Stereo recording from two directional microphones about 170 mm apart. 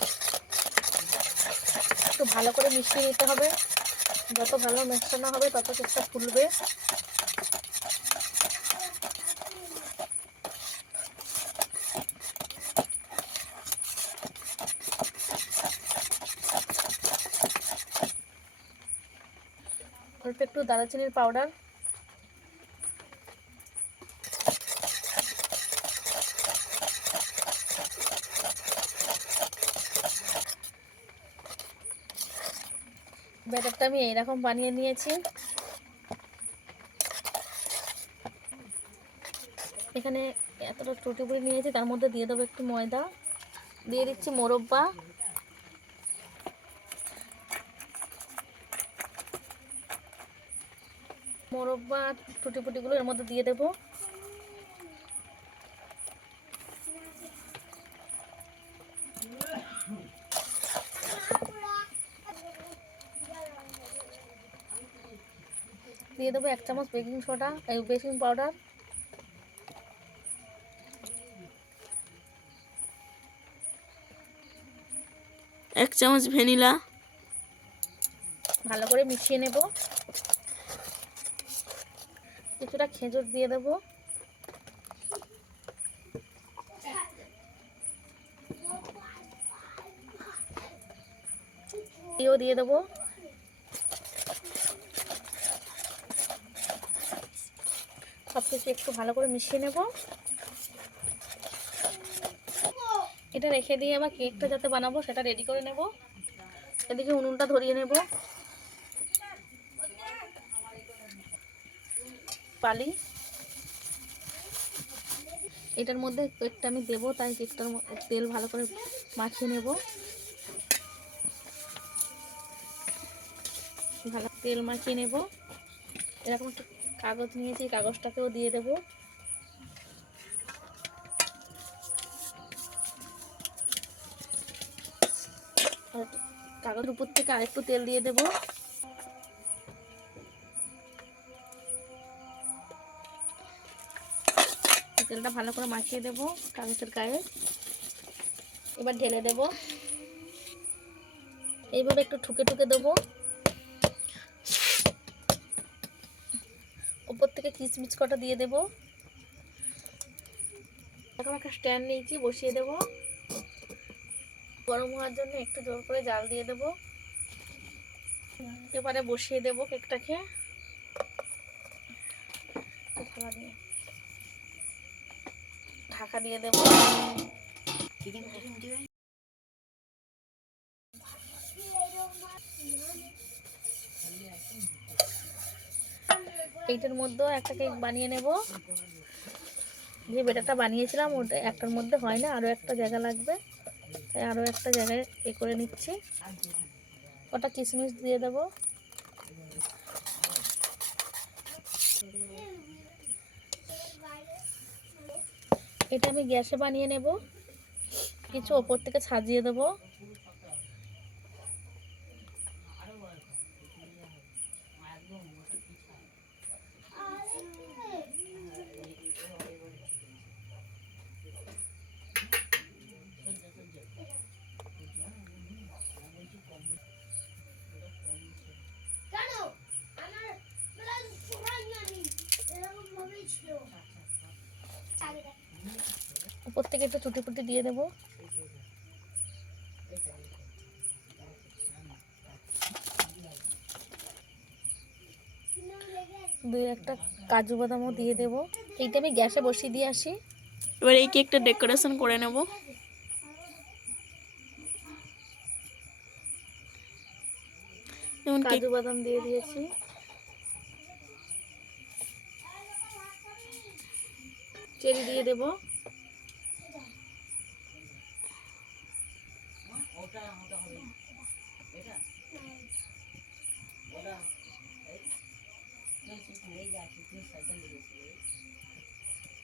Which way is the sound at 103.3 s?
30° right (ahead or behind).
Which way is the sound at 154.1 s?
5° left (ahead or behind).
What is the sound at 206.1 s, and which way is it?
Speech, 35° right (ahead or behind).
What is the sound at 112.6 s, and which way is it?
Speech, centre (ahead or behind).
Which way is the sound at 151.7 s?
30° right (ahead or behind).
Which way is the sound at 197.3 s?
25° right (ahead or behind).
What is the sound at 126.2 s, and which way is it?
Speech, 35° right (ahead or behind).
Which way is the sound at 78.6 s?
15° right (ahead or behind).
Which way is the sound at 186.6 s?
15° right (ahead or behind).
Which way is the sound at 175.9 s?
15° left (ahead or behind).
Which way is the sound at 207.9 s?
35° right (ahead or behind).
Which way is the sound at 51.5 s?
20° right (ahead or behind).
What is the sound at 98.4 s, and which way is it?
Speech, 10° right (ahead or behind).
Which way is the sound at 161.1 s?
25° left (ahead or behind).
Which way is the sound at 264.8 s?
25° left (ahead or behind).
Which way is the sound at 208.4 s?
20° right (ahead or behind).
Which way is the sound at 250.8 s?
5° left (ahead or behind).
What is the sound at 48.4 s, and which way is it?
Keys jangling, 10° right (ahead or behind).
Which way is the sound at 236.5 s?
25° right (ahead or behind).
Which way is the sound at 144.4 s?
15° right (ahead or behind).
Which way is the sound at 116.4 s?
25° right (ahead or behind).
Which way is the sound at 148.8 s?
40° right (ahead or behind).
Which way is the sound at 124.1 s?
35° right (ahead or behind).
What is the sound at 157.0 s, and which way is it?
Speech, 20° right (ahead or behind).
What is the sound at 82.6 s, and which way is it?
Speech, 20° right (ahead or behind).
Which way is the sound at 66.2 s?
20° right (ahead or behind).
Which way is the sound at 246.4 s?
15° right (ahead or behind).